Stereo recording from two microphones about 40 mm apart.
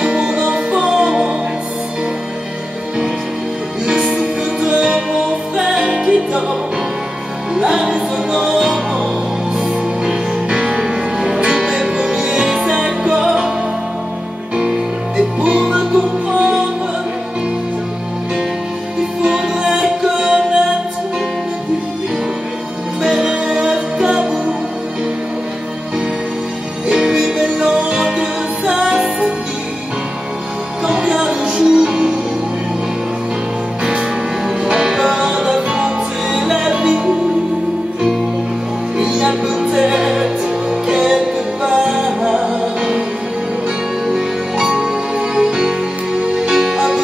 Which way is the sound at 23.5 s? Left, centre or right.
Right.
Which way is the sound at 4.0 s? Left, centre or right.
Centre.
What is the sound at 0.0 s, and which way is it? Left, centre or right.
Music, right.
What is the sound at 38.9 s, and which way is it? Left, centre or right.
Music, centre.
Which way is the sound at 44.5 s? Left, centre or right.
Right.